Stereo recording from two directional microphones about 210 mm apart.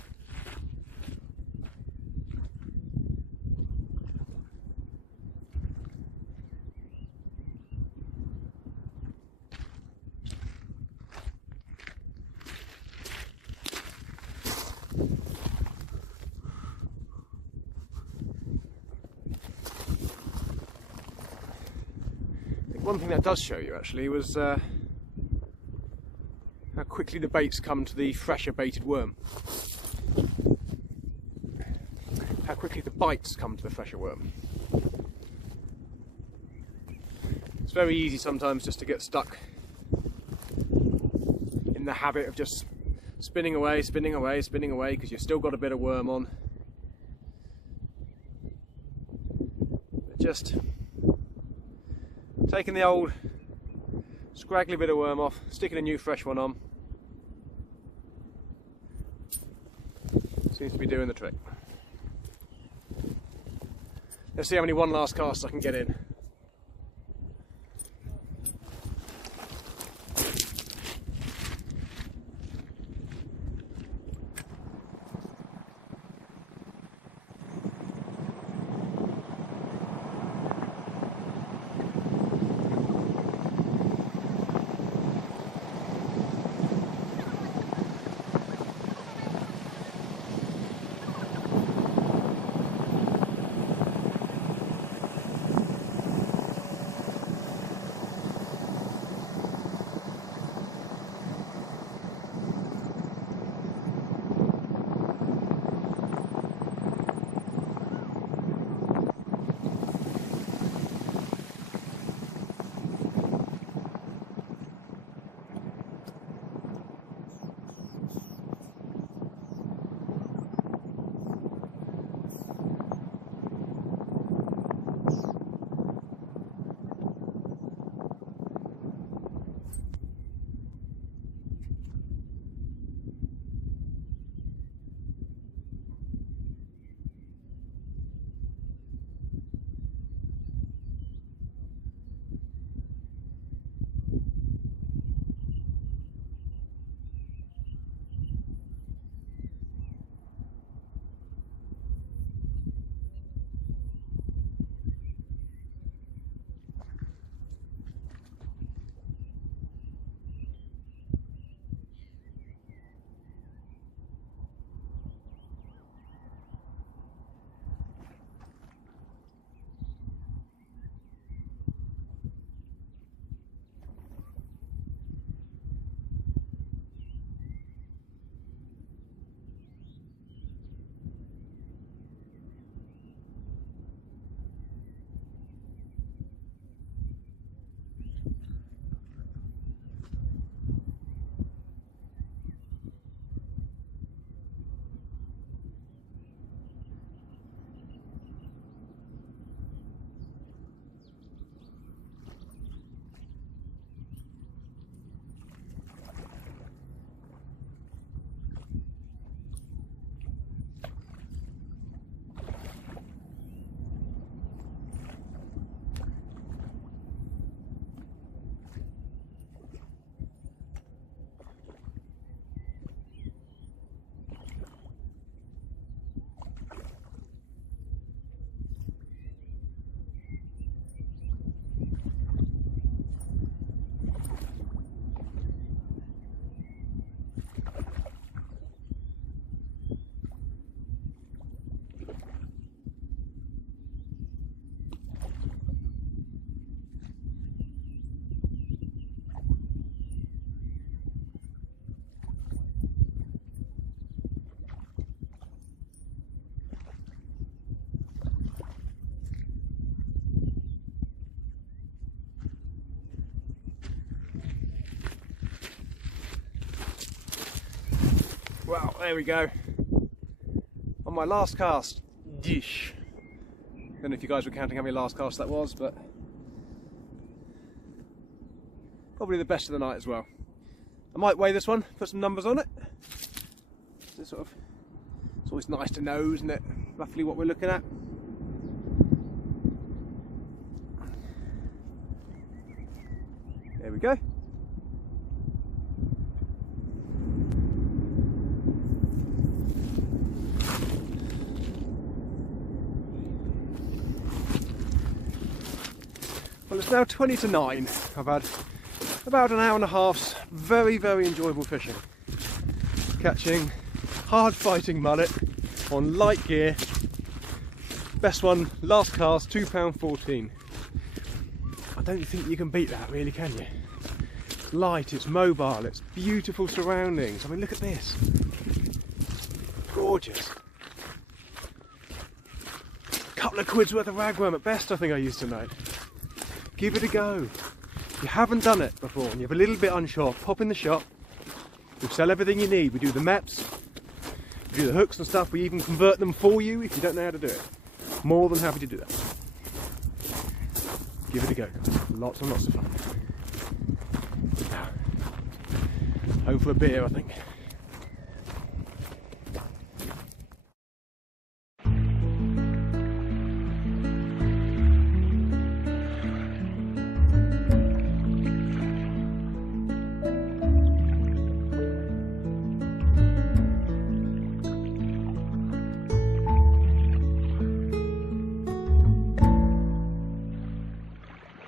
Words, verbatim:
One thing that does show you actually was uh, how quickly the baits come to the fresher baited worm. How quickly the bites come to the fresher worm. It's very easy sometimes just to get stuck in the habit of just spinning away, spinning away, spinning away because you've still got a bit of worm on. But just taking the old scraggly bit of worm off, sticking a new fresh one on, seems to be doing the trick. Let's see how many one last casts I can get in. Well, there we go. On my last cast, dish. I don't know if you guys were counting how many last casts that was, but probably the best of the night as well. I might weigh this one, put some numbers on it. It's sort of, it's always nice to know, isn't it, roughly what we're looking at. There we go. Well, it's now twenty to nine. I've had about an hour and a half's very, very enjoyable fishing. Catching hard fighting mullet on light gear. Best one, last cast, two pound fourteen. I don't think you can beat that, really, can you? It's light, it's mobile, it's beautiful surroundings. I mean, look at this. Gorgeous. Couple of quid's worth of ragworm at best, I think I used tonight. Give it a go. If you haven't done it before and you're a little bit unsure, pop in the shop. We sell everything you need. We do the maps, we do the hooks and stuff. We even convert them for you if you don't know how to do it. More than happy to do that. Give it a go. Lots and lots of fun. Now, home for a beer, I think.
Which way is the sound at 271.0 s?
Centre (ahead or behind).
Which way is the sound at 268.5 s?
10° right (ahead or behind).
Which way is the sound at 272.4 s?
Centre (ahead or behind).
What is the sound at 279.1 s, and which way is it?
Speech, 5° right (ahead or behind).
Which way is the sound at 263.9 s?
5° right (ahead or behind).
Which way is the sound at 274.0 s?
5° right (ahead or behind).